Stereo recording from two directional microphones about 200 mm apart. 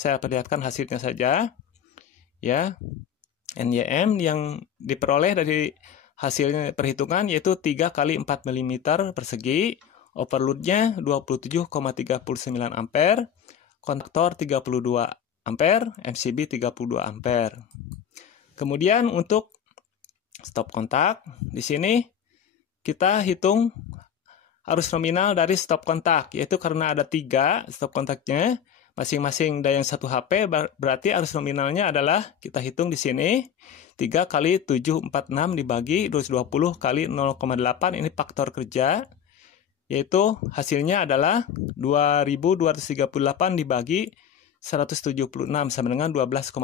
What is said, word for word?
Saya perlihatkan hasilnya saja. Ya, N Y M yang diperoleh dari hasilnya perhitungan yaitu tiga kali empat milimeter persegi, overload-nya dua puluh tujuh koma tiga sembilan ampere, kontaktor tiga puluh dua ampere, M C B tiga puluh dua ampere. Kemudian untuk stop kontak, di sini kita hitung arus nominal dari stop kontak, yaitu karena ada tiga stop kontaknya, masing-masing daya satu H P, berarti arus nominalnya adalah, kita hitung di sini, tiga kali tujuh ratus empat puluh enam dibagi dua ratus dua puluh kali nol koma delapan, ini faktor kerja, yaitu hasilnya adalah dua ribu dua ratus tiga puluh delapan dibagi seratus tujuh puluh enam, sama dengan dua belas koma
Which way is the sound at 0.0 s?
40° left (ahead or behind).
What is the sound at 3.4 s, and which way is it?
Speech, 35° left (ahead or behind).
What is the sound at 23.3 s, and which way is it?
Speech, 35° left (ahead or behind).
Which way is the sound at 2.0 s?
40° left (ahead or behind).